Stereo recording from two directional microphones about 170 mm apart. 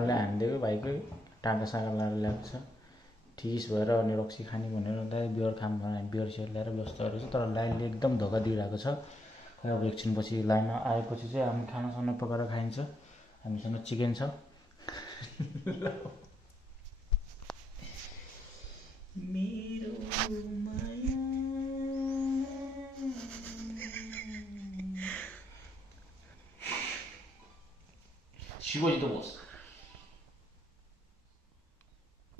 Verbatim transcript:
हानिदिएको भाइको टाङ्का सागा लाएर ल्याएको छ ठिस भएर अनि रक्सी खाने भनेर बियर खाम भनेर बियर सेयर ल्याएर व्यस्तहरू छ तर लाइनले एकदम धोका दिइरहेको छ अब एकछिनपछि लाइनमा आएपछि चाहिँ हामी खानासाना पकाएर खाइन्छ हामीसँग चिकन छ मेरो माया शिवजी द बॉस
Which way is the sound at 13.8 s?
25° left (ahead or behind).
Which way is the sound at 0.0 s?
20° left (ahead or behind).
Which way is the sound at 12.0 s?
15° left (ahead or behind).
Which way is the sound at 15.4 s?
25° left (ahead or behind).